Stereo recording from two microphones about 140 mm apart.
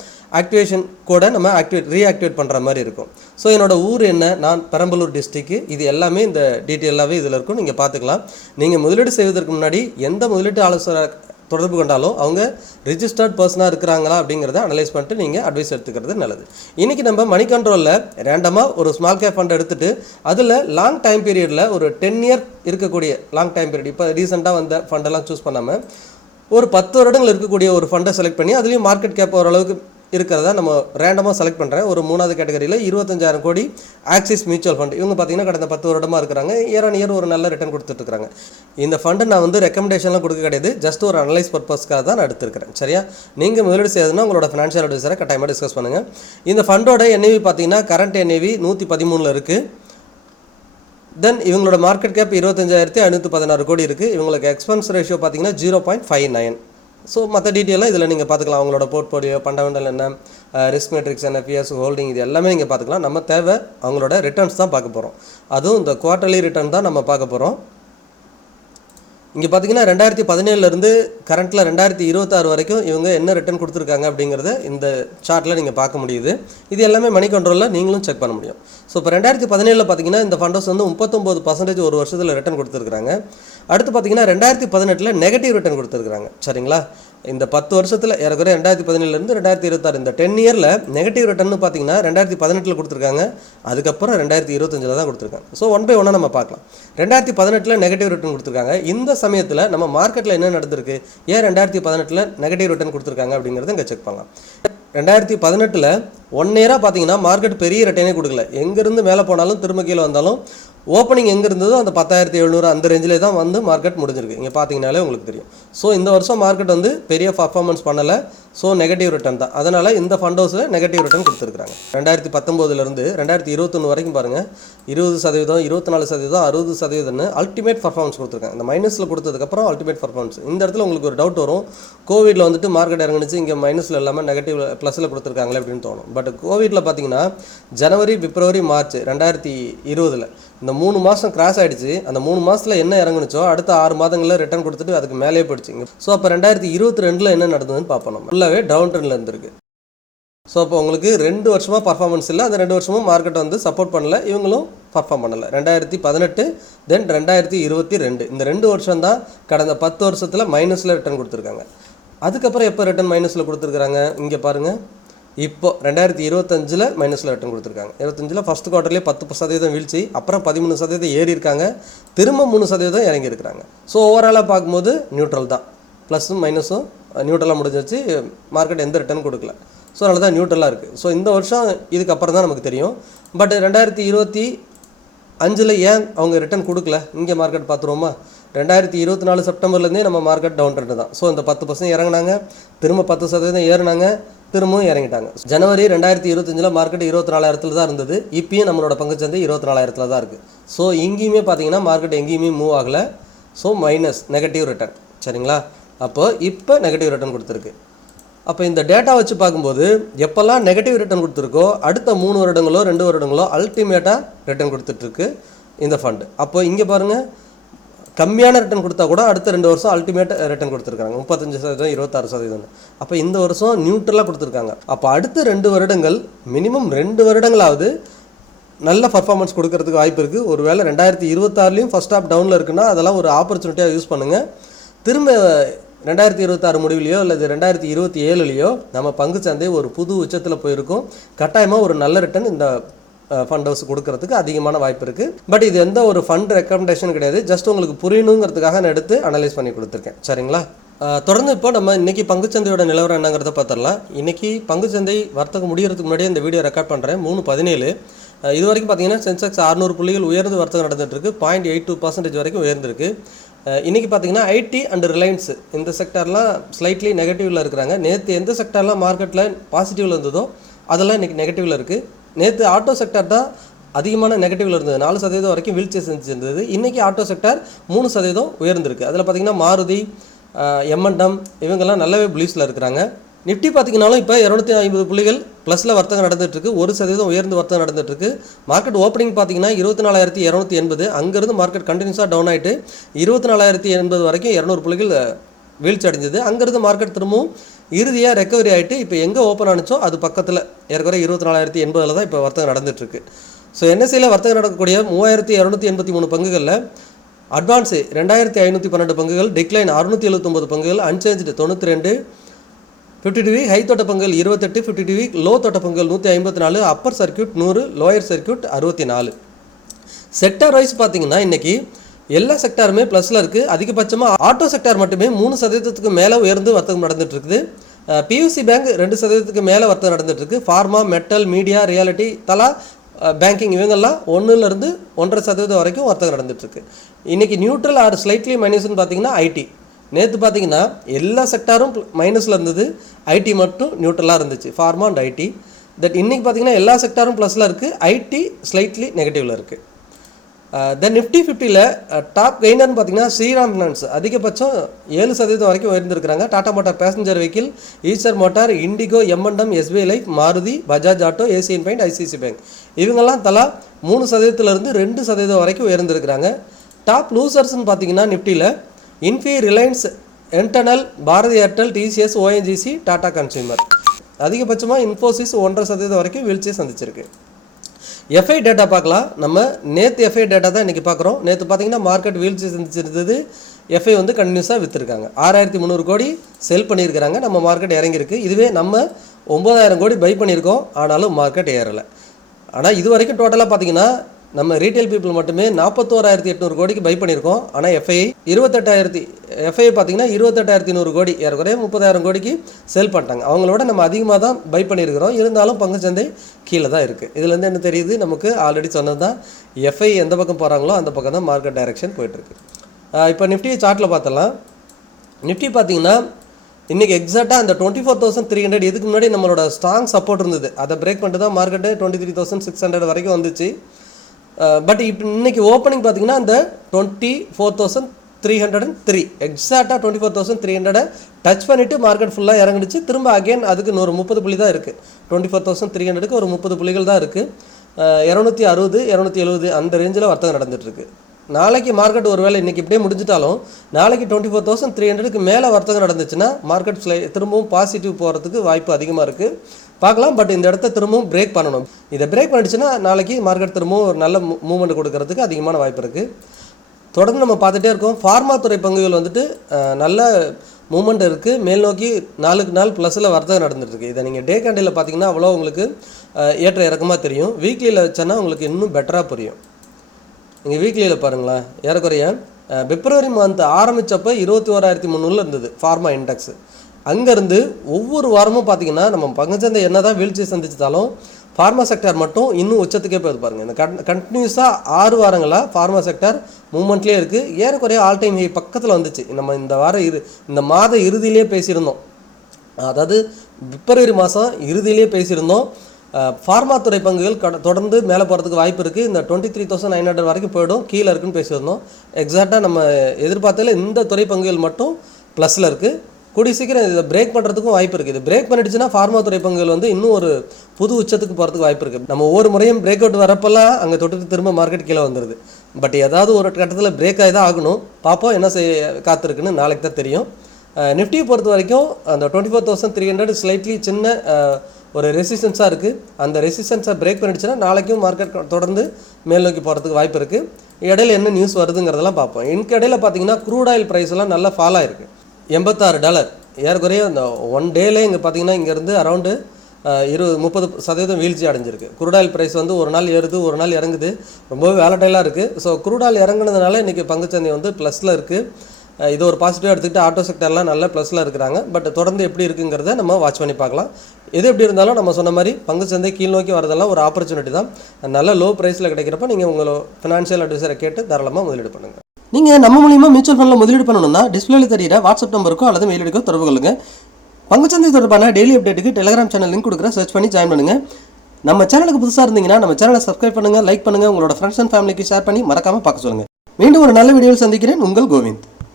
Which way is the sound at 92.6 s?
35° left (ahead or behind).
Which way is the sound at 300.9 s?
40° left (ahead or behind).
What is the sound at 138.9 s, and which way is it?
Speech, 35° left (ahead or behind).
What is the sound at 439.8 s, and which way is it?
Speech, 35° left (ahead or behind).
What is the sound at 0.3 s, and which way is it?
Speech, 40° left (ahead or behind).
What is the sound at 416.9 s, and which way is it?
A man's voice, 35° left (ahead or behind).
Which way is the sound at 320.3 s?
40° left (ahead or behind).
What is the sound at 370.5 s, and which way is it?
Speech, 35° left (ahead or behind).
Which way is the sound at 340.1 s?
35° left (ahead or behind).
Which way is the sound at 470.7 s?
35° left (ahead or behind).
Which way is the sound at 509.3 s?
35° left (ahead or behind).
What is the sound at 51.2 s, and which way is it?
A man's voice, 35° left (ahead or behind).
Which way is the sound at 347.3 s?
35° left (ahead or behind).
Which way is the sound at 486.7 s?
30° left (ahead or behind).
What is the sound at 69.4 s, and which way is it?
A man's voice, 35° left (ahead or behind).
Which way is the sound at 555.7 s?
30° left (ahead or behind).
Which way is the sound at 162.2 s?
35° left (ahead or behind).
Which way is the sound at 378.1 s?
40° left (ahead or behind).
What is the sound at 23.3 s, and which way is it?
Speech, 35° left (ahead or behind).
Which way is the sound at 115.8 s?
35° left (ahead or behind).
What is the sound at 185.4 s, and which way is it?
Speech, 30° left (ahead or behind).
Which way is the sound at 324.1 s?
40° left (ahead or behind).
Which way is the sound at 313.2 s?
35° left (ahead or behind).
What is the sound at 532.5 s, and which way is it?
A man's voice, 30° left (ahead or behind).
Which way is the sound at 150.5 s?
30° left (ahead or behind).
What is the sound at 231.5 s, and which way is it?
A man's voice, 35° left (ahead or behind).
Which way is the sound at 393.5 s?
35° left (ahead or behind).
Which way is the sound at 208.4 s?
30° left (ahead or behind).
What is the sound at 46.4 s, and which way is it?
A man's voice, 35° left (ahead or behind).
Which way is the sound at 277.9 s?
30° left (ahead or behind).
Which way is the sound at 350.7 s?
40° left (ahead or behind).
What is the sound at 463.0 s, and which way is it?
Speech, 35° left (ahead or behind).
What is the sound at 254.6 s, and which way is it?
A man's voice, 35° left (ahead or behind).